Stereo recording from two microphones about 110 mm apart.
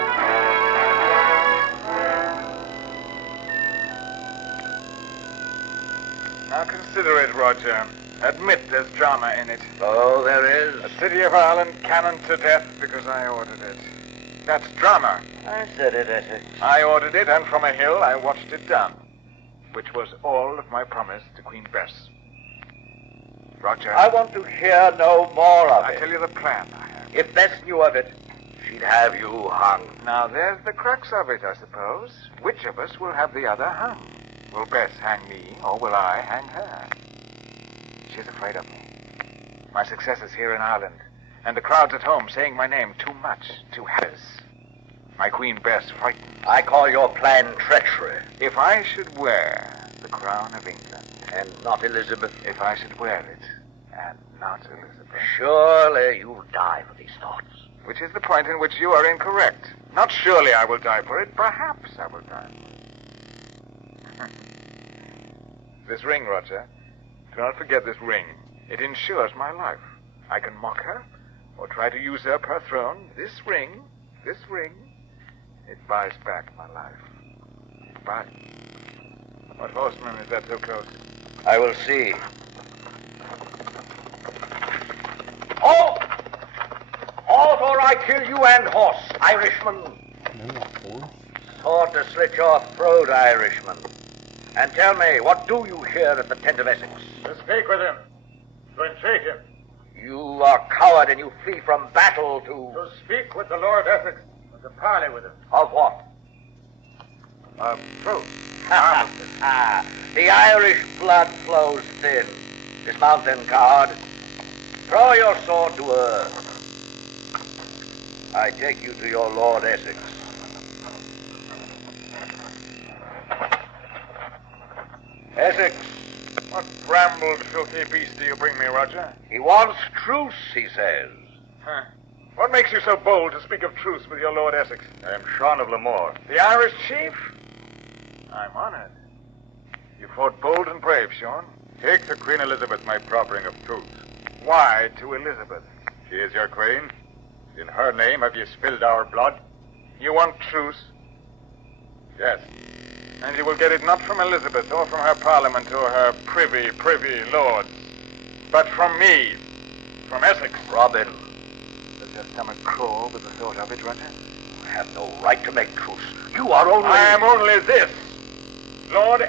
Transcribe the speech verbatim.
Now consider it, Roger. Admit there's drama in it. Oh, there is? The City of Ireland cannoned to death because I ordered it. That's drama. I said it, Essex. I ordered it, and from a hill I watched it done. Which was all of my promise to Queen Bess. Roger. I want to hear no more of it. I tell you the plan I have. If Bess knew of it, she'd have you hung. Now, there's the crux of it, I suppose. Which of us will have the other hung? Will Bess hang me, or will I hang her? She's afraid of me. My success is here in Ireland, and the crowds at home saying my name too much, too happy. My Queen Bess frightened. I call your plan treachery. If I should wear the crown of England... And not Elizabeth? If I should wear it, and not Elizabeth... Surely you'll die for these thoughts. Which is the point in which you are incorrect. Not surely I will die for it, perhaps I will die for it. This ring, Roger. Do not forget this ring. It ensures my life. I can mock her, or try to usurp her throne. This ring, this ring, it buys back my life. It buys... What horseman is that so close? I will see. Halt! Halt, or I kill you and horse, Irishman. Sword to slit your throat, Irishman. And tell me, what do you here at the tent of Essex? To speak with him. To entreat him. You are coward and you flee from battle to... To speak with the Lord Essex and to parley with him. Of what? Of truth. Ah, the Irish blood flows thin. Dismount then, coward. Throw your sword to earth. I take you to your Lord Essex. Essex. What brambled, filthy beast do you bring me, Roger? He wants truce, he says. Huh. What makes you so bold to speak of truce with your Lord Essex? I am Sean of Lamore. The Irish chief? I'm honored. You fought bold and brave, Sean. Take to Queen Elizabeth my proffering of truce. Why to Elizabeth? She is your queen. In her name have you spilled our blood? You want truce? Yes. And you will get it not from Elizabeth, or from her parliament, or her privy, privy lords, but from me, from Essex. Robin. Does your stomach crawl with the thought of it, Roger? You have no right to make truce. You are only... I am only this. Lord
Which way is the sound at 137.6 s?
10° left (ahead or behind).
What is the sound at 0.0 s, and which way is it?
Music, 40° right (ahead or behind).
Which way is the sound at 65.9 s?
40° right (ahead or behind).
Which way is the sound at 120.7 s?
30° right (ahead or behind).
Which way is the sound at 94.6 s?
40° right (ahead or behind).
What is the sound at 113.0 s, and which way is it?
Speech, 40° right (ahead or behind).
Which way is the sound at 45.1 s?
40° right (ahead or behind).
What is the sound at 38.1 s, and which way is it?
Speech, 35° right (ahead or behind).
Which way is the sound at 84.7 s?
45° right (ahead or behind).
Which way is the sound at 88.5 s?
40° right (ahead or behind).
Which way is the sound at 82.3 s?
10° left (ahead or behind).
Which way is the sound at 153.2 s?
35° right (ahead or behind).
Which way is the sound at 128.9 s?
55° right (ahead or behind).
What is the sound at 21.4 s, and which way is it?
Speech, 45° right (ahead or behind).